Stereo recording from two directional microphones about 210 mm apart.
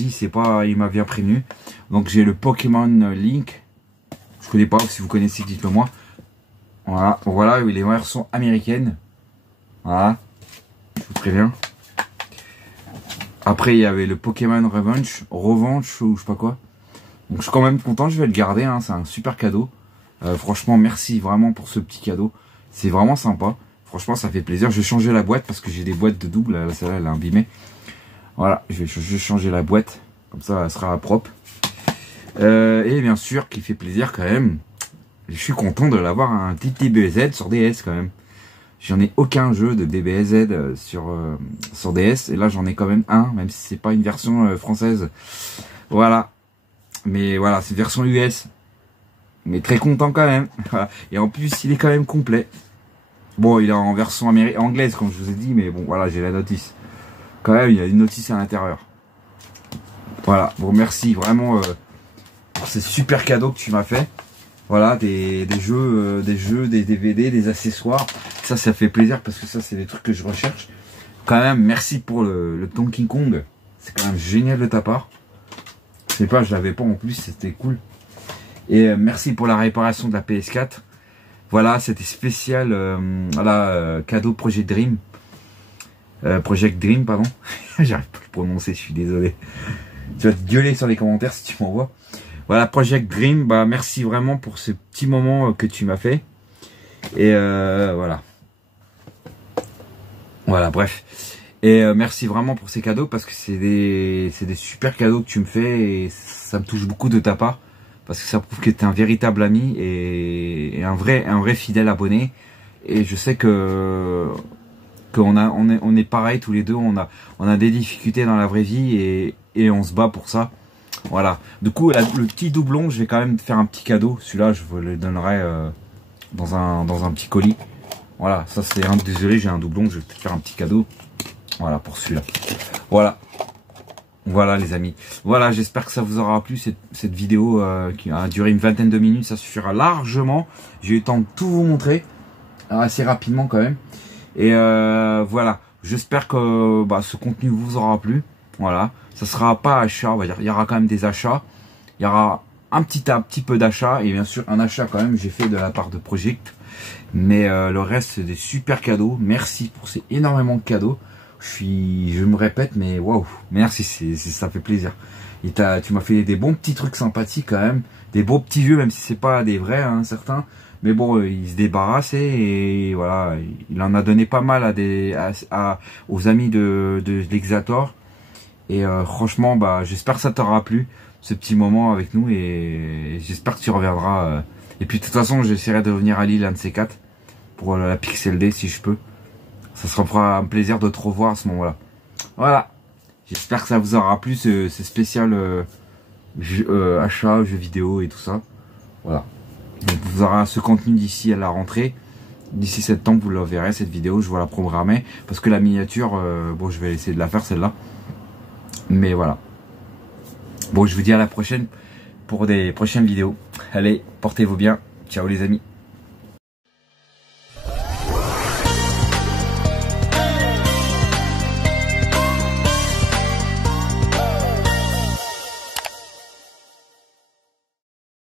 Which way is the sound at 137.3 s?
5° left (ahead or behind).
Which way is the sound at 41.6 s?
Centre (ahead or behind).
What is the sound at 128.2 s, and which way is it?
Speech, 5° left (ahead or behind).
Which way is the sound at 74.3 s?
15° left (ahead or behind).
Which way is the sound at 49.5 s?
5° right (ahead or behind).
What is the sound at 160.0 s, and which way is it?
Speech, 15° left (ahead or behind).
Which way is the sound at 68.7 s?
10° left (ahead or behind).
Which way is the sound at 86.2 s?
5° left (ahead or behind).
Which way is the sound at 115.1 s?
5° left (ahead or behind).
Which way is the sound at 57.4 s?
Centre (ahead or behind).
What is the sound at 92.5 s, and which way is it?
Speech, centre (ahead or behind).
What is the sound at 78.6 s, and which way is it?
Speech, 15° left (ahead or behind).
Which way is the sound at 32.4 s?
Centre (ahead or behind).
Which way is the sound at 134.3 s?
10° left (ahead or behind).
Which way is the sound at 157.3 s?
5° left (ahead or behind).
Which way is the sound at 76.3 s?
15° left (ahead or behind).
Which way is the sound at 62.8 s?
15° left (ahead or behind).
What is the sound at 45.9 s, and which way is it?
Speech, centre (ahead or behind).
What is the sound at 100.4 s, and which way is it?
Speech, 5° left (ahead or behind).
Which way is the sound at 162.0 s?
15° left (ahead or behind).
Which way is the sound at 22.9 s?
5° right (ahead or behind).